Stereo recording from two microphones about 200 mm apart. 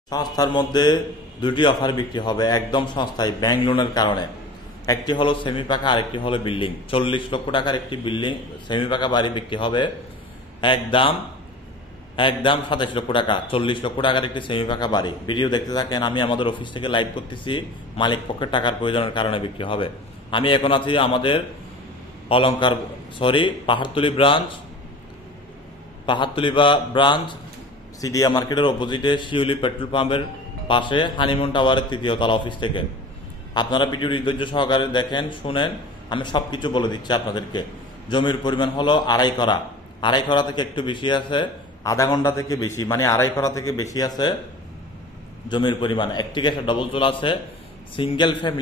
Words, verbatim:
সংস্থার মধ্যে দুটি অফার বিক্রি হবে একদম সস্তায় ব্যাংক লোনের কারণে। একটি হলো সেমি পাকা, আরেকটি হলো বিল্ডিং। চল্লিশ লক্ষ টাকার একটি বিল্ডিং সেমি পাকা বাড়ি বিক্রি হবে একদম একদম সাতাশ লক্ষ টাকা। চল্লিশ লক্ষ টাকার একটি সেমি পাকা বাড়ি। ভিডিও দেখতে থাকেন। আমি আমাদের অফিস থেকে লাইভ করতেছি, মালিক পক্ষের টাকার প্রয়োজনের কারণে বিক্রি হবে। আমি এখন আছি আমাদের অলঙ্কার sorry Pahartali branch Pahartali branch সিডিয়া মার্কেটের অপোজিটে শিউলি পেট্রোল পাম্পের পাশে হানিমুন টাওয়ারের তৃতীয় তলা অফিস থেকে। আপনারা ভিডিওর ধৈর্য সহকারে দেখেন, শুনেন, আমি সব কিছু বলে দিচ্ছি আপনাদেরকে। জমির পরিমাণ হলো আড়াই করা, আড়াই করা থেকে একটু বেশি আছে, আধা ঘন্টা থেকে বেশি, মানে আড়াই করা থেকে বেশি আছে জমির পরিমাণ। একটি গ্যাসের ডবল চুলা আছে, সিঙ্গেল ফ্যামিলি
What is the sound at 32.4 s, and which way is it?
A man's voice, 25° left (ahead or behind).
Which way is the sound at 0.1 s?
20° left (ahead or behind).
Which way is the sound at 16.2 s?
25° left (ahead or behind).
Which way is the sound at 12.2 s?
25° left (ahead or behind).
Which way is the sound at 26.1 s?
25° left (ahead or behind).